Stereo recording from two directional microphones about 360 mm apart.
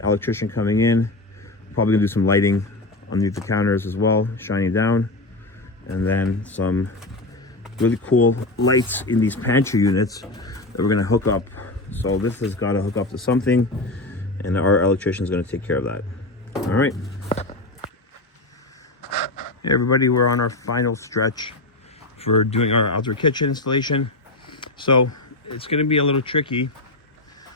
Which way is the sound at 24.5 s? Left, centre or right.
Centre.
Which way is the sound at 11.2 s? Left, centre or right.
Left.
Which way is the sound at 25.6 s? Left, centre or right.
Centre.